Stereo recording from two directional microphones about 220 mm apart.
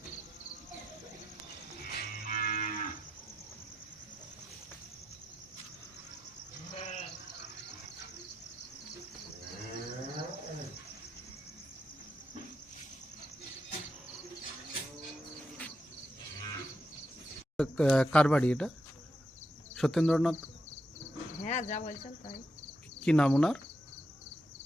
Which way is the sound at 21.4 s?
35° left (ahead or behind).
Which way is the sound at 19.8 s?
Centre (ahead or behind).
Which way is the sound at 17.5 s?
5° left (ahead or behind).